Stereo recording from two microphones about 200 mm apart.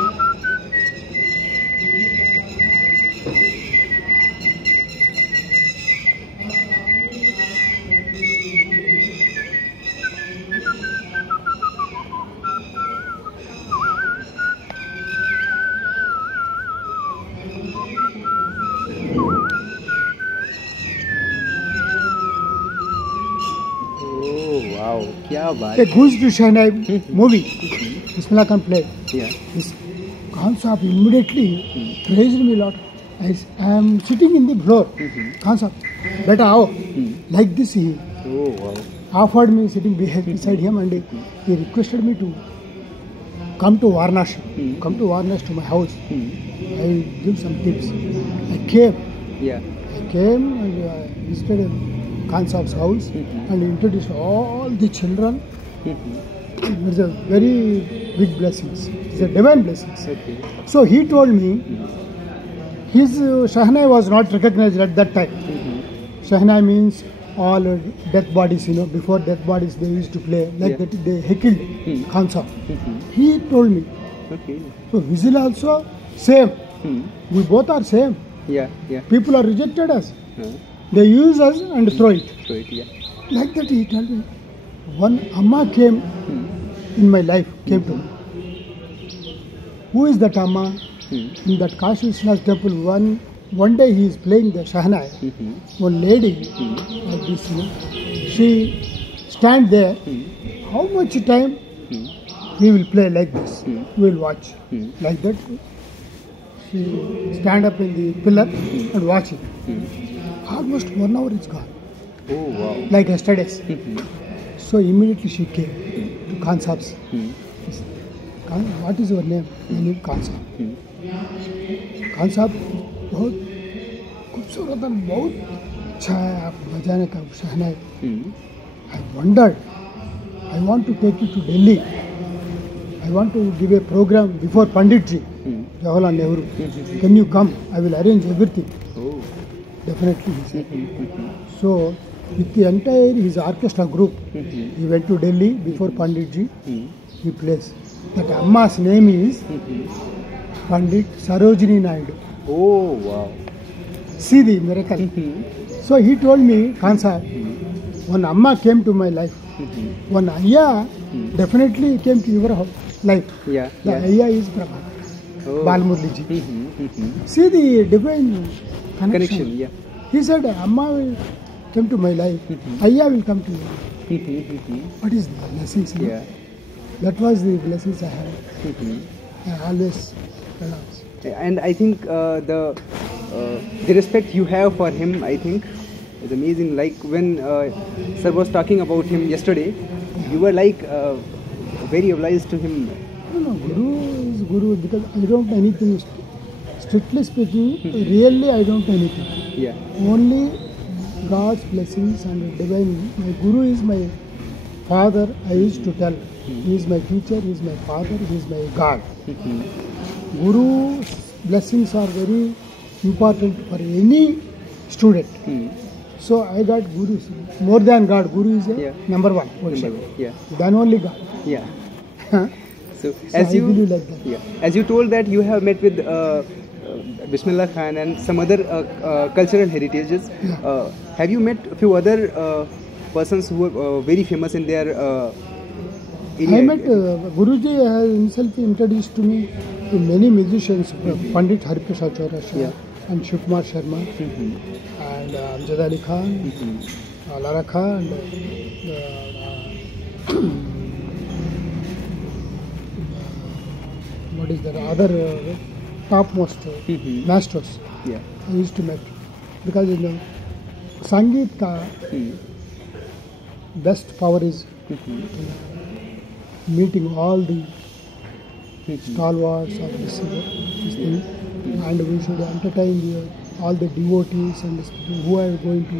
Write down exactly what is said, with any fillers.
A goes to Shahnaib movie. Bismillah can play. Yeah. This Khan Sahib immediately mm. praised me a lot. I am sitting in the floor. Mm-hmm. Khan Sahib, beta aao. Mm. Like this he oh, wow. offered me sitting beside him and he, he requested me to come to Varnash. Mm. Come to Varnash to my house. Mm. I give some tips. I came. Yeah. I came and I visited Khan Sahib's house mm-hmm. and introduced all the children. Mm-hmm. It's a very big blessings. It's a divine blessings. Okay. So he told me mm-hmm. his uh, Shahnai was not recognized at that time. Mm-hmm. Shahnai means all uh, death bodies, you know, before death bodies they used to play like yeah. that they heckled mm-hmm. Khan Sahib. Mm-hmm. He told me. Okay. So whistle also same. Mm-hmm. We both are same. Yeah, yeah. People are rejected us. Mm-hmm. They use us and throw it. Throw it, yeah. Like that he told me. One Amma came hmm. in my life, came hmm. to me. Who is that Amma? Hmm. In that Kashi Vishwanath temple, one one day he is playing the Shahnai. Hmm. One lady, hmm. like this, you know, she stand there. Hmm. How much time hmm. he will play like this? Hmm. We will watch. Hmm. Like that. She stand up in the pillar hmm. and watch it. Hmm. Almost one hour is gone. Oh wow! Like yesterday's. Mm-hmm. So immediately she came mm-hmm. to Khan Sahib's. Mm-hmm. What is your name? My name is Khan Sahib. Mm-hmm. Khan Sahib, बहुत खूबसूरत और बहुत अच्छा है आप बजाने का शहनाई. I wondered. I want to take you to Delhi. I want to give a program before Panditji, mm-hmm. Jawaharlal Nehru. Mm-hmm. Can you come? I will arrange everything. Oh. Definitely, he said. Mm-hmm. So, with the entire his orchestra group, mm-hmm. he went to Delhi before Panditji. Mm-hmm. He plays. That Amma's name is mm-hmm. Pandit Sarojini Naidu. Oh, wow. See the miracle. Mm-hmm. So, he told me, Khan Sahib, mm-hmm. when Amma came to my life, mm-hmm. when Ayya mm-hmm. definitely came to your life, yeah, the yeah. Ayya is Prabhakar, oh. Balmurli ji. Mm-hmm. Mm-hmm. See the divine connection. Connection, yeah. He said, Amma will come to my life, mm-hmm. Ayya will come to you. Mm-hmm. What is the blessings? Yeah. No? That was the blessings I had. Mm-hmm. I always pronounced. And I think uh, the uh, the respect you have for him, I think, is amazing. Like when uh, Sir was talking about him yesterday, yeah. you were like uh, very obliged to him. No, no, Guru is Guru because I don't know anything. Strictly speaking, mm-hmm. really I don't know anything. Yeah. Only God's blessings and divine. My Guru is my father. I used to tell. Mm-hmm. He is my teacher. He is my father. He is my God. Mm-hmm. Guru's blessings are very important for any student. Mm-hmm. So I got Gurus more than God. Guru is a yeah. number one. Number one. Yeah. Then only God. Yeah. so, so as I you like that. Yeah. As you told that you have met with uh, uh, Bismillah Khan and some other uh, uh, cultural heritages. Yeah. Uh, have you met a few other uh, persons who are uh, very famous in their uh, area? I met uh, Guruji has himself introduced to me to many musicians, mm-hmm. Pandit Hariprasad Chaurasha yeah. and Shivkumar Sharma mm-hmm. and uh, Amjad Ali Khan, mm-hmm. uh, Lara Khan, and uh, uh, what is that other uh, topmost uh, mm-hmm. masters. Yeah. I used to meet because you know Sangeet ka mm-hmm. best power is mm-hmm. meeting all the mm-hmm. stalwarts of this, uh, this thing, mm-hmm. and we should entertain the, all the devotees and who are going to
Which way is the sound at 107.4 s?
20° left (ahead or behind).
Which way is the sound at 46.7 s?
20° left (ahead or behind).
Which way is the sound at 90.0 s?
15° left (ahead or behind).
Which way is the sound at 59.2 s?
15° left (ahead or behind).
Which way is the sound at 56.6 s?
20° left (ahead or behind).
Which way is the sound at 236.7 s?
20° left (ahead or behind).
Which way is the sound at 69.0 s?
20° left (ahead or behind).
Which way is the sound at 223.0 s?
5° left (ahead or behind).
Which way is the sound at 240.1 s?
20° left (ahead or behind).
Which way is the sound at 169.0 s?
10° left (ahead or behind).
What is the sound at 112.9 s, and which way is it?
A woman's voice, 20° left (ahead or behind).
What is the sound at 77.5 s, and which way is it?
A man's voice, 15° left (ahead or behind).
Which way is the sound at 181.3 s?
5° left (ahead or behind).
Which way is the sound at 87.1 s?
20° left (ahead or behind).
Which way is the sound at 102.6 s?
15° left (ahead or behind).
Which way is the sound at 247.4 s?
20° left (ahead or behind).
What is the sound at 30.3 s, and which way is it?
A woman's voice, 25° left (ahead or behind).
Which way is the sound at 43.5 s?
20° left (ahead or behind).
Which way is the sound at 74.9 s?
15° left (ahead or behind).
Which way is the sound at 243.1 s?
20° left (ahead or behind).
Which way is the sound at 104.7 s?
Centre (ahead or behind).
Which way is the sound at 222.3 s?
15° left (ahead or behind).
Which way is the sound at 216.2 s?
20° left (ahead or behind).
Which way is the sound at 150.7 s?
10° left (ahead or behind).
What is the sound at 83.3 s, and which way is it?
Speech, 20° left (ahead or behind).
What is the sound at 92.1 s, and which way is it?
A woman's voice, 15° left (ahead or behind).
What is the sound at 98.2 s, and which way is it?
A woman's voice, 25° left (ahead or behind).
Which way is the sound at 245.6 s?
20° left (ahead or behind).